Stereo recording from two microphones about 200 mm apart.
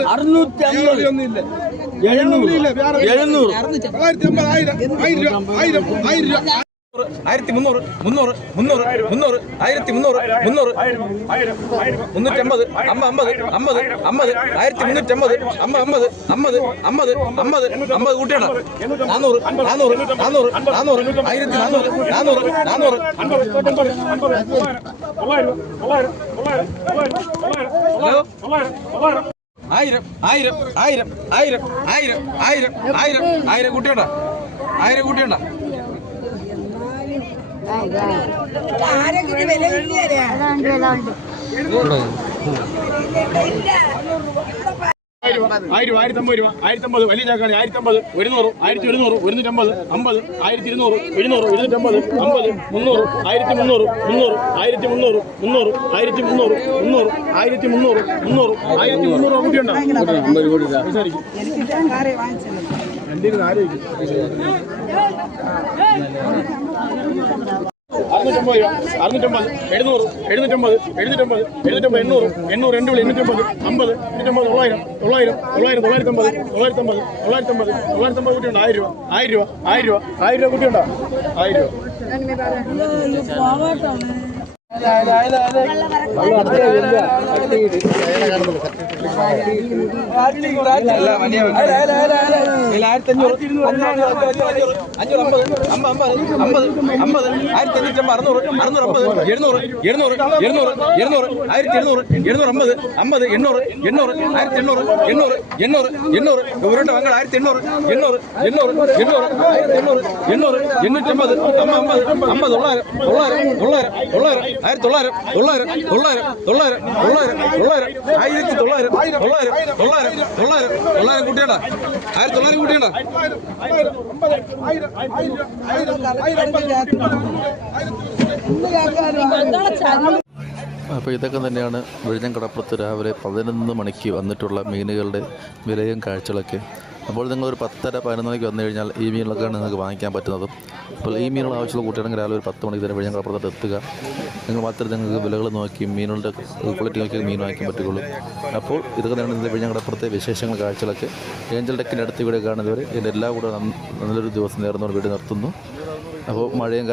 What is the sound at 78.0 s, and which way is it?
A man's voice, 60° right (ahead or behind).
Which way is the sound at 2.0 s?
40° right (ahead or behind).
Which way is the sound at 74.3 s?
60° right (ahead or behind).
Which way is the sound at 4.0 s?
50° right (ahead or behind).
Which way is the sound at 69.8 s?
65° right (ahead or behind).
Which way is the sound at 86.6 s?
5° left (ahead or behind).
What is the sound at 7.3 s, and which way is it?
A man's voice, 60° right (ahead or behind).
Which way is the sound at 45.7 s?
55° right (ahead or behind).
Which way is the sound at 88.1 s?
5° right (ahead or behind).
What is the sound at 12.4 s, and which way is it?
A man's voice, 60° right (ahead or behind).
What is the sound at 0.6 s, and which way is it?
Speech, 35° right (ahead or behind).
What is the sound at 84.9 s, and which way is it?
Speech, 15° left (ahead or behind).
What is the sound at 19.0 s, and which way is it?
Speech, 25° right (ahead or behind).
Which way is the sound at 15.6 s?
55° right (ahead or behind).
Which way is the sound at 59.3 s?
15° right (ahead or behind).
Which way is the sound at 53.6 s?
25° right (ahead or behind).